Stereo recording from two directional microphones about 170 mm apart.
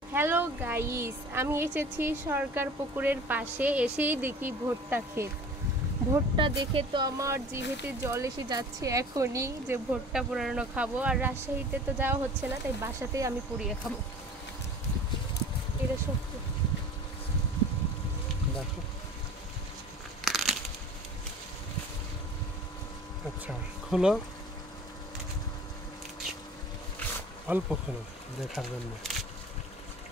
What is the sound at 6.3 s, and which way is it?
Speech, 30° right (ahead or behind).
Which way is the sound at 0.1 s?
10° right (ahead or behind).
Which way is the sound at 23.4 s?
5° right (ahead or behind).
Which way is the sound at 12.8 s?
20° right (ahead or behind).